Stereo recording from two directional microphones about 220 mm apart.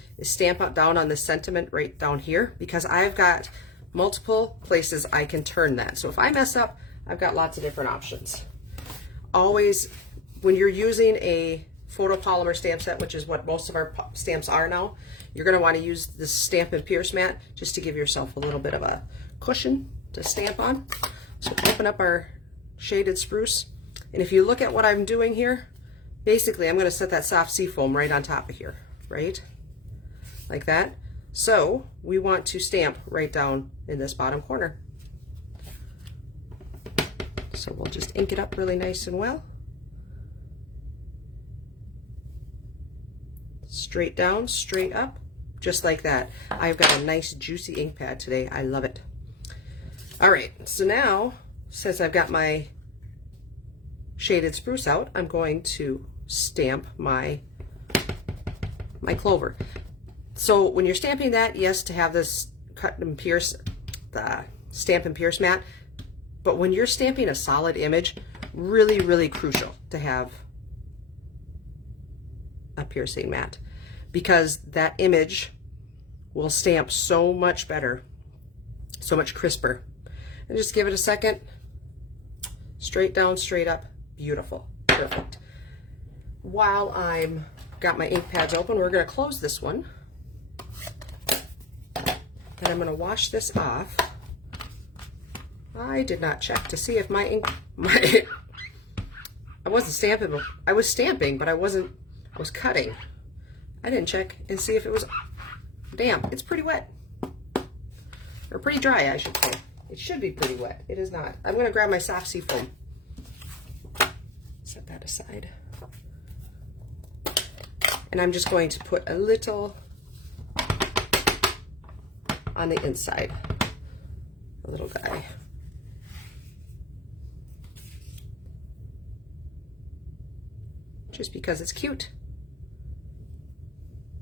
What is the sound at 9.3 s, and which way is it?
Speech, 50° left (ahead or behind).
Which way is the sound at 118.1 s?
45° left (ahead or behind).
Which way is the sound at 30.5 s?
50° left (ahead or behind).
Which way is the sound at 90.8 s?
15° left (ahead or behind).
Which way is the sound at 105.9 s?
55° left (ahead or behind).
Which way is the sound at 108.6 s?
50° left (ahead or behind).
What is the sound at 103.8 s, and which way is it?
Speech, 50° left (ahead or behind).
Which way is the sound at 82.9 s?
50° left (ahead or behind).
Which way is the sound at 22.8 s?
50° left (ahead or behind).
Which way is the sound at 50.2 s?
45° left (ahead or behind).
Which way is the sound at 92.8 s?
50° left (ahead or behind).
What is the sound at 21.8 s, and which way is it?
Speech, 45° left (ahead or behind).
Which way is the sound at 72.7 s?
50° left (ahead or behind).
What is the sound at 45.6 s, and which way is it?
Speech, 50° left (ahead or behind).